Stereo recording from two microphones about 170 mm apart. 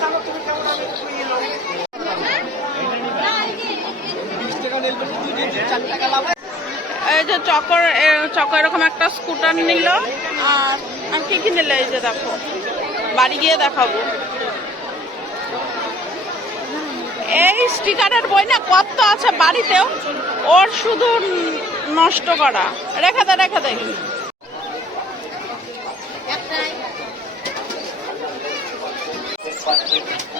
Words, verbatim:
এই যে চকর চকর এরকম একটা স্কুটার নিল আর আর কি কি নিল এই যে দেখো বাড়ি গিয়ে দেখাবো। এই স্টিকারের বই না কত আছে বাড়িতেও, ওর শুধু নষ্ট করা। রেখে দে রেখে দে।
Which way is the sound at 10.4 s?
20° right (ahead or behind).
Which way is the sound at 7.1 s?
Centre (ahead or behind).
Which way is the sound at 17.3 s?
10° right (ahead or behind).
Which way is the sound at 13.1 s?
Centre (ahead or behind).